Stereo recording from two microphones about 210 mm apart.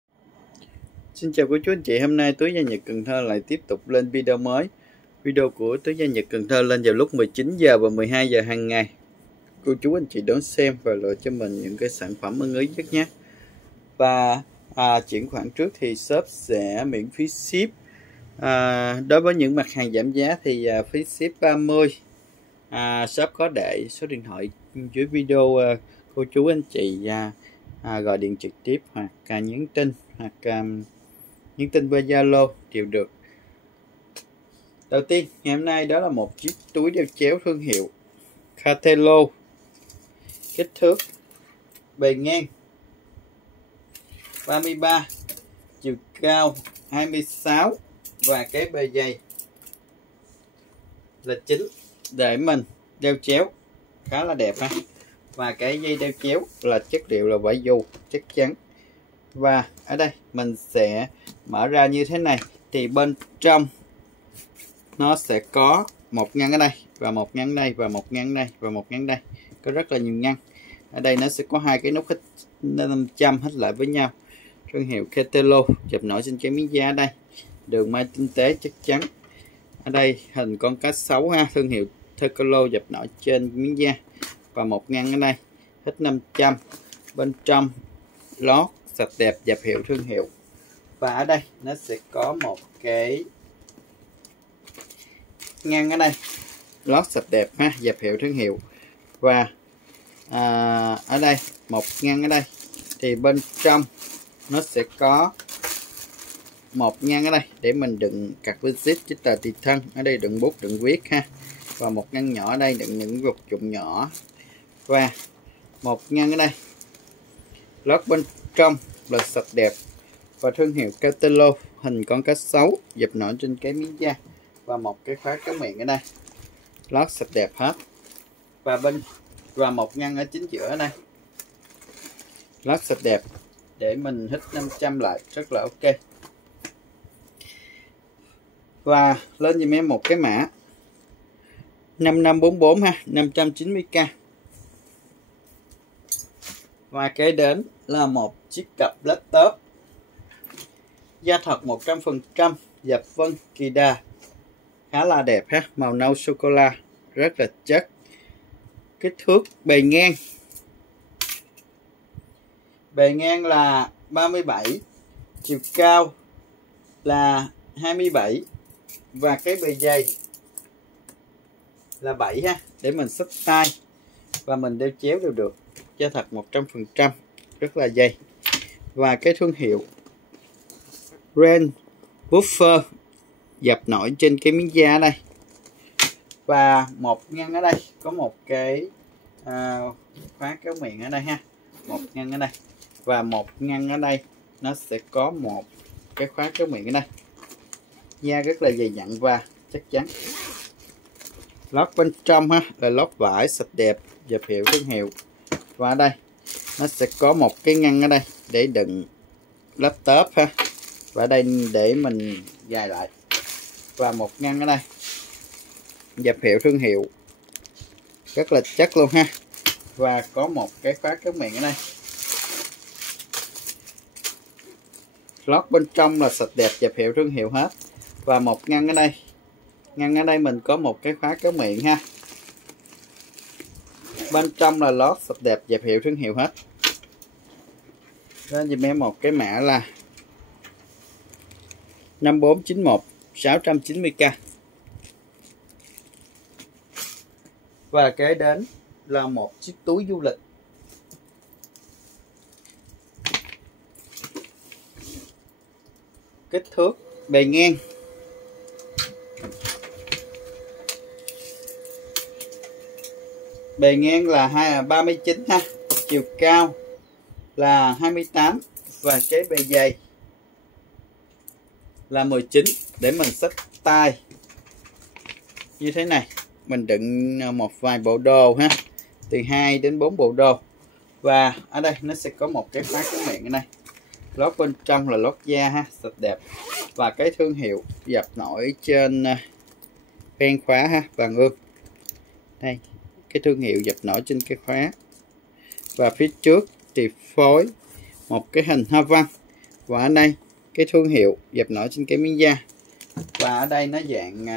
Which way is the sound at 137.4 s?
30° left (ahead or behind).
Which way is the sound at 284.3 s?
35° left (ahead or behind).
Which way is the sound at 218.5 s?
40° left (ahead or behind).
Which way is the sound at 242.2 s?
40° left (ahead or behind).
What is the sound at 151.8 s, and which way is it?
Speech, 35° left (ahead or behind).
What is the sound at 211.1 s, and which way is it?
Speech, 35° left (ahead or behind).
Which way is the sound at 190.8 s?
25° left (ahead or behind).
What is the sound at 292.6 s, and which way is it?
Speech, 35° left (ahead or behind).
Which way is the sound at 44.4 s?
35° left (ahead or behind).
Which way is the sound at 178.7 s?
45° left (ahead or behind).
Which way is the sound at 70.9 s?
40° left (ahead or behind).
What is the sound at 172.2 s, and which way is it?
Speech, 35° left (ahead or behind).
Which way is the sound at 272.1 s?
40° left (ahead or behind).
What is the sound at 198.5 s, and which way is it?
Speech, 35° left (ahead or behind).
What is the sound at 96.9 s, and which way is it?
Speech, 40° left (ahead or behind).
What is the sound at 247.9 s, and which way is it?
Speech, 45° left (ahead or behind).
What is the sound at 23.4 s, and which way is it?
Speech, 35° left (ahead or behind).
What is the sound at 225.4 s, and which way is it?
Speech, 40° left (ahead or behind).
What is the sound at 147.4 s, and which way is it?
Speech, 50° left (ahead or behind).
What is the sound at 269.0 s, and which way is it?
Speech, 35° left (ahead or behind).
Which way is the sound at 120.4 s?
30° left (ahead or behind).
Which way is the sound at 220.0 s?
30° left (ahead or behind).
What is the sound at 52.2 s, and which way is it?
Speech, 40° left (ahead or behind).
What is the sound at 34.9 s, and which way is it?
Speech, 45° left (ahead or behind).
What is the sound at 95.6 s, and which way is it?
Speech, 25° left (ahead or behind).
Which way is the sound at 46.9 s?
35° left (ahead or behind).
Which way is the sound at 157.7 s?
50° left (ahead or behind).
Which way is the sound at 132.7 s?
35° left (ahead or behind).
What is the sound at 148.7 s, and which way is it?
Speech, 35° left (ahead or behind).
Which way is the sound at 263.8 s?
40° left (ahead or behind).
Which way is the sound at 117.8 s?
40° left (ahead or behind).